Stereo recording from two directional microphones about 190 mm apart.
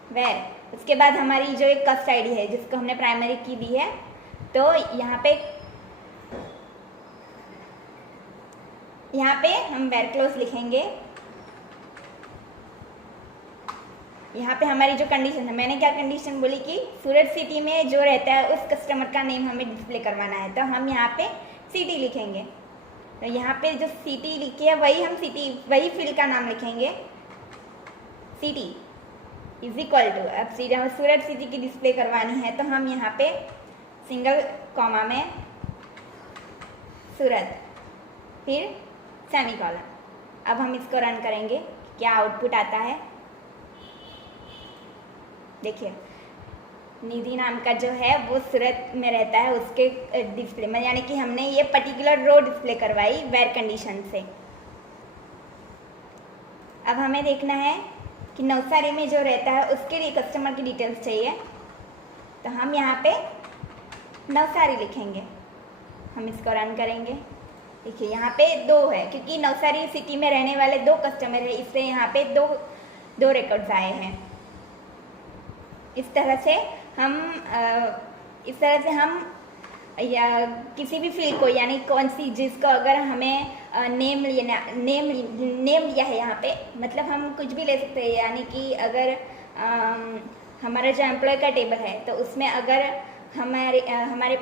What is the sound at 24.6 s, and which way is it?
A woman's voice, 40° right (ahead or behind).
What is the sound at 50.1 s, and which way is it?
A woman's voice, 45° right (ahead or behind).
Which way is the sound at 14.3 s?
45° right (ahead or behind).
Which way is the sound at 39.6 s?
40° right (ahead or behind).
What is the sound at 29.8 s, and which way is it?
A woman's voice, 40° right (ahead or behind).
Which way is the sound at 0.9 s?
40° right (ahead or behind).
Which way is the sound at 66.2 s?
45° right (ahead or behind).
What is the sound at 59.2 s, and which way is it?
A woman's voice, 50° right (ahead or behind).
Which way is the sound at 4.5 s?
40° right (ahead or behind).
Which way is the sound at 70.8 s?
40° right (ahead or behind).